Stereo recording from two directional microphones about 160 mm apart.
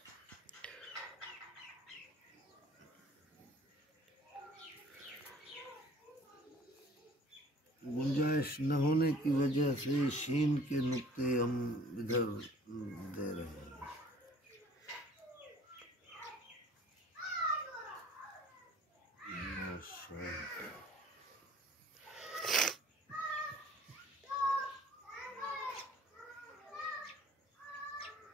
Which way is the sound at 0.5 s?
5° left (ahead or behind).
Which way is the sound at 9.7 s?
45° left (ahead or behind).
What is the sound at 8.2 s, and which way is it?
Speech, 75° left (ahead or behind).